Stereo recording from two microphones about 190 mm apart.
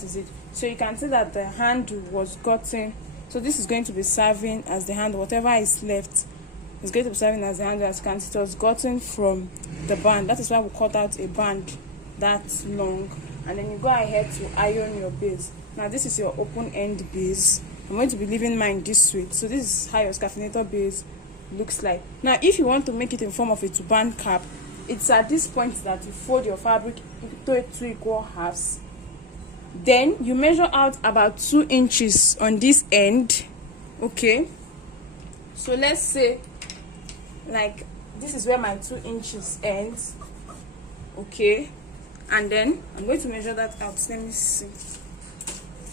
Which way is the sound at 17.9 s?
40° left (ahead or behind).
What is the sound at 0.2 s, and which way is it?
A woman's voice, 40° left (ahead or behind).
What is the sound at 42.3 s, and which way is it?
A woman's voice, 65° left (ahead or behind).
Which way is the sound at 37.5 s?
55° left (ahead or behind).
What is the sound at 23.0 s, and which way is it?
A woman's voice, 45° left (ahead or behind).